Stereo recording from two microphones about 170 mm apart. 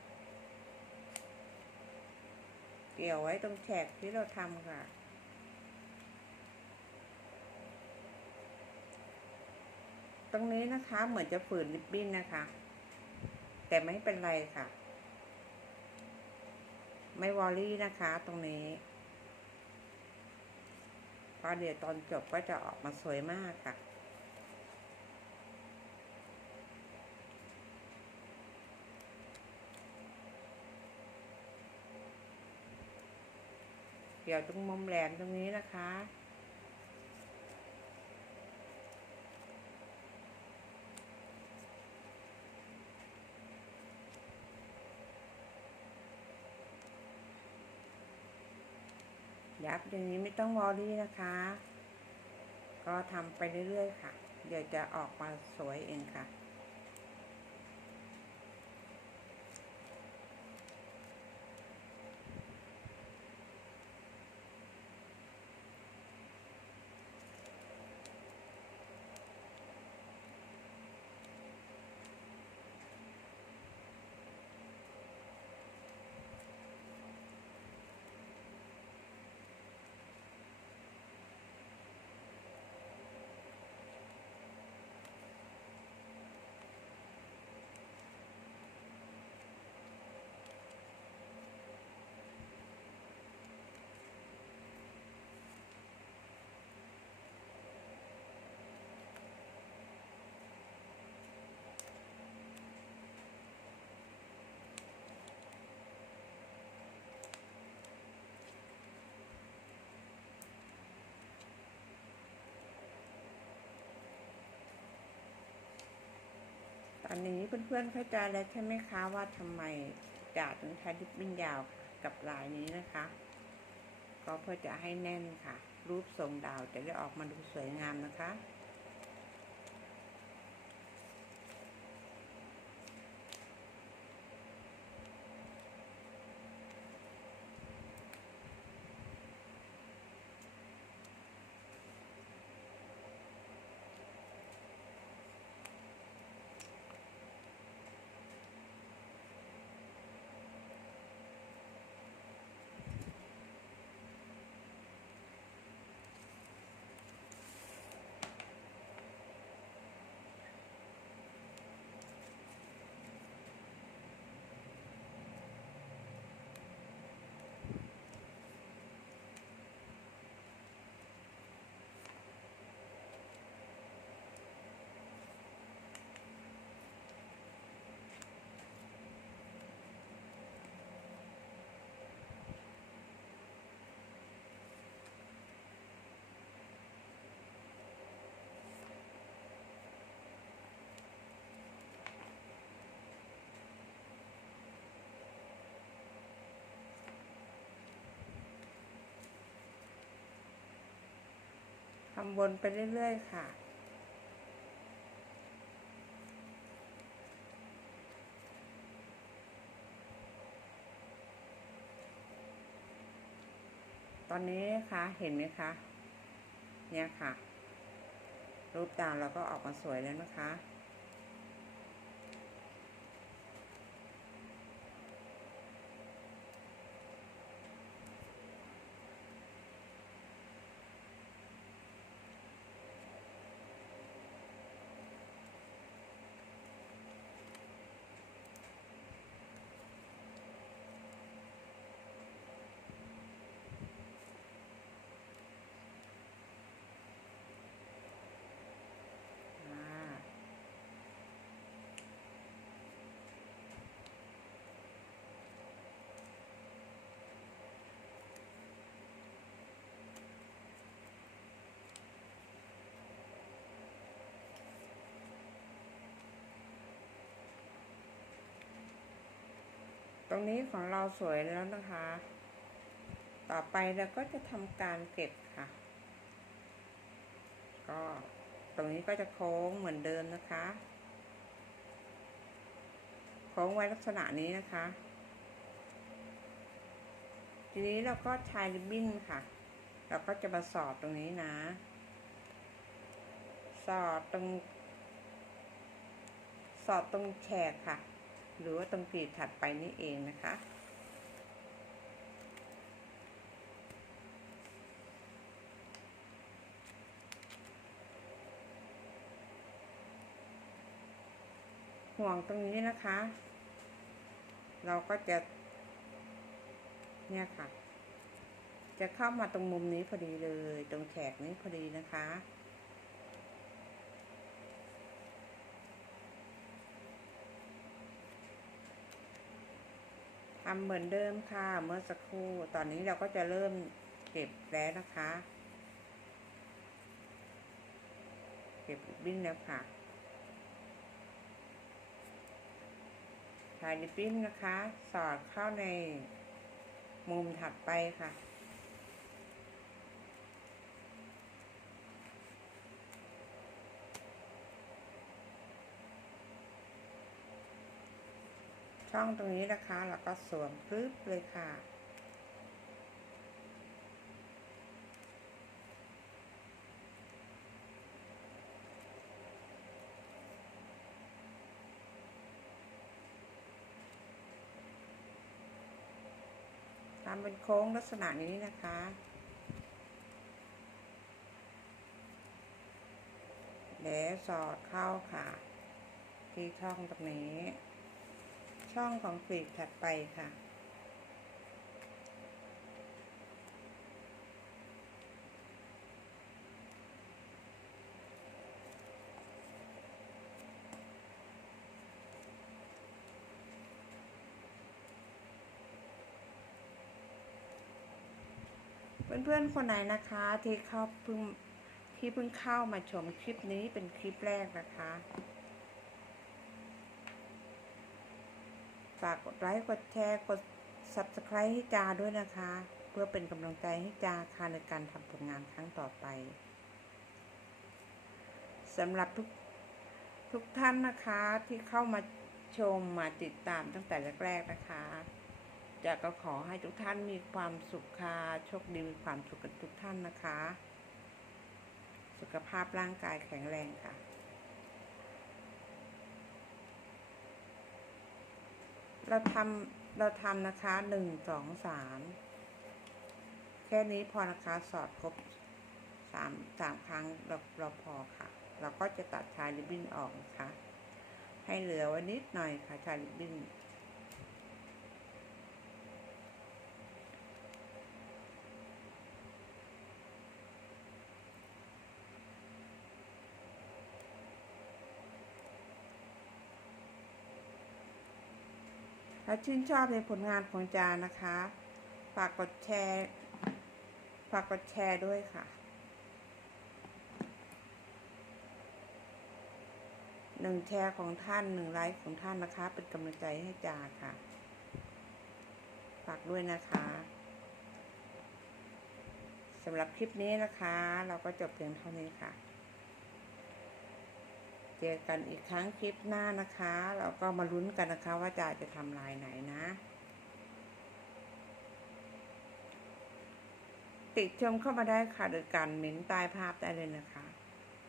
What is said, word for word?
เกี่ยวไว้ตรงแฉกที่เราทำค่ะตรงนี้นะคะเหมือนจะฝืนริบบิ้นนะคะแต่ไม่เป็นไรค่ะไม่วอรี่นะคะตรงนี้พอเดี๋ยวตอนจบก็จะออกมาสวยมากค่ะเกี่ยวตรงมุมแหลมตรงนี้นะคะยับอย่างนี้ไม่ต้องวอรี่นะคะก็ทำไปเรื่อยๆค่ะเดี๋ยวจะออกมาสวยเองค่ะอันนี้เพื่อนๆเข้าใจแล้วใช่ไหมคะว่าทำไมจ่าถึงใช้ริบบิ้นยาวกับลายนี้นะคะก็เพื่อจะให้แน่นค่ะรูปทรงดาวจะได้ออกมาดูสวยงามนะคะทำวนไปเรื่อยๆค่ะตอนนี้นะคะเห็นไหมคะเนี่ยค่ะรูปดาวเราก็ออกมาสวยแล้วนะคะตรงนี้ของเราสวยแล้วนะคะต่อไปเราก็จะทำการเก็บค่ะ ก็ตรงนี้ก็จะโค้งเหมือนเดิมนะคะโค้งไว้ลักษณะนี้นะคะทีนี้เราก็ใช้ริบบิ้นค่ะเราก็จะมาสอดตรงนี้นะสอดตรงสอดตรงแฉกค่ะหรือว่าตรงกรีดถัดไปนี่เองนะคะห่วงตรงนี้นะคะเราก็จะเนี่ยค่ะจะเข้ามาตรงมุมนี้พอดีเลยตรงแฉกนี้พอดีนะคะทำเหมือนเดิมค่ะเมื่อสักครู่ตอนนี้เราก็จะเริ่มเก็บแล้วนะคะเก็บริบบิ้นแล้วค่ะใช้ริบบิ้นนะคะสอดเข้าในมุมถัดไปค่ะช่องตรงนี้นะคะแล้วก็สวมปึ๊บเลยค่ะทำเป็นโค้งลักษณะนี้นะคะแล้วสอดเข้าค่ะที่ช่องตรงนี้ช่องของกลีบถัดไปค่ะเพื่อนๆคนไหนนะคะที่เข้าเพิ่งที่เพิ่งเข้ามาชมคลิปนี้เป็นคลิปแรกนะคะฝากกดไลค์กดแชร์กด ซับสไครบ์ ให้จาด้วยนะคะเพื่อเป็นกำลังใจให้จาค่ะในการทำผลงานครั้งต่อไปสำหรับทุกทุกท่านนะคะที่เข้ามาชมมาติดตามตั้งแต่แรกๆนะคะจะก็ขอให้ทุกท่านมีความสุขค่ะโชคดีมีความสุขกันทุกท่านนะคะสุขภาพร่างกายแข็งแรงค่ะเราทำเราทำนะคะหนึ่งสองสามแค่นี้พอนะคะสอดครบสามสามครั้งเราเราพอค่ะเราก็จะตัดชายริบบิ้นออกนะคะให้เหลือไว้นิดหน่อยค่ะชายริบบิ้นถ้าชื่นชอบในผลงานของจานะคะฝากกดแชร์ฝากกดแชร์ด้วยค่ะหนึ่งแชร์ของท่านหนึ่งไลค์ของท่านนะคะเป็นกำลังใจให้จาค่ะฝากด้วยนะคะสำหรับคลิปนี้นะคะเราก็จบเพียงเท่านี้ค่ะเจอกันอีกครั้งคลิปหน้านะคะเราก็มาลุ้นกันนะคะว่าจาจะทำลายไหนนะติดชมเข้ามาได้ค่ะโดยการเม้นใต้ภาพได้เลยนะคะ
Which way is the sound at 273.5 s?
10° right (ahead or behind).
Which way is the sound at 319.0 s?
15° right (ahead or behind).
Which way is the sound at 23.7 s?
15° right (ahead or behind).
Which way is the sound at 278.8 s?
15° right (ahead or behind).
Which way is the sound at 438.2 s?
5° right (ahead or behind).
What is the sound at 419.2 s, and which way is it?
A woman's voice, 15° right (ahead or behind).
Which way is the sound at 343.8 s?
10° right (ahead or behind).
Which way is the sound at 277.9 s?
15° right (ahead or behind).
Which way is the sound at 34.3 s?
10° right (ahead or behind).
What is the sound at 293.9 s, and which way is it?
A woman's voice, 10° right (ahead or behind).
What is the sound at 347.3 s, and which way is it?
A woman's voice, 15° right (ahead or behind).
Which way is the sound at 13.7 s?
15° right (ahead or behind).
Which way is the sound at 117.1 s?
5° right (ahead or behind).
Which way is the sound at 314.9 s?
15° right (ahead or behind).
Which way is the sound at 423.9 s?
15° right (ahead or behind).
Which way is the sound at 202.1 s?
15° right (ahead or behind).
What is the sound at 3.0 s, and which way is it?
A woman's voice, 15° right (ahead or behind).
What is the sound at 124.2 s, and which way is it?
A woman's voice, 10° right (ahead or behind).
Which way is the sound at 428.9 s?
15° right (ahead or behind).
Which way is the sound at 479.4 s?
20° right (ahead or behind).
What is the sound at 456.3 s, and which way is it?
A woman's voice, 15° right (ahead or behind).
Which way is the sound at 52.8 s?
15° right (ahead or behind).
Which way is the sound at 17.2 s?
15° right (ahead or behind).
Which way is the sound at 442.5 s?
15° right (ahead or behind).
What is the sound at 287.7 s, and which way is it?
A woman's voice, 15° right (ahead or behind).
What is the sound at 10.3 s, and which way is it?
A woman's voice, 15° right (ahead or behind).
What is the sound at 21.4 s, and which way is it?
A woman's voice, 15° right (ahead or behind).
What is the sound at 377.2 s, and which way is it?
A woman's voice, 15° right (ahead or behind).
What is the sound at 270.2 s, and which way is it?
Speech, 10° right (ahead or behind).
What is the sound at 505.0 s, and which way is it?
A woman's voice, 20° right (ahead or behind).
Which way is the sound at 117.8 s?
10° right (ahead or behind).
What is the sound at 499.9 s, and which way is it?
A woman's voice, 15° right (ahead or behind).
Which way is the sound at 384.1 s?
20° right (ahead or behind).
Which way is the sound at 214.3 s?
10° right (ahead or behind).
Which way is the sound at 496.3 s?
20° right (ahead or behind).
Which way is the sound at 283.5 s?
15° right (ahead or behind).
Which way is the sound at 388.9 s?
20° right (ahead or behind).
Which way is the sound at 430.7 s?
15° right (ahead or behind).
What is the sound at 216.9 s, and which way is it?
Speech, 10° right (ahead or behind).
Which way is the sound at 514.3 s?
10° right (ahead or behind).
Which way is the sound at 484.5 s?
15° right (ahead or behind).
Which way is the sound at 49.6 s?
10° right (ahead or behind).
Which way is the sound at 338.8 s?
15° right (ahead or behind).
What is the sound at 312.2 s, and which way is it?
Speech, 15° right (ahead or behind).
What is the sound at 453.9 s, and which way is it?
A woman's voice, 15° right (ahead or behind).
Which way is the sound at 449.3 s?
15° right (ahead or behind).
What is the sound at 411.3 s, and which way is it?
Speech, centre (ahead or behind).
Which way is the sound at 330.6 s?
10° right (ahead or behind).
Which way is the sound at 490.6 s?
20° right (ahead or behind).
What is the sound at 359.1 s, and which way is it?
A woman's voice, 20° right (ahead or behind).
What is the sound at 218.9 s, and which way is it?
Speech, 15° right (ahead or behind).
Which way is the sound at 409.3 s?
15° right (ahead or behind).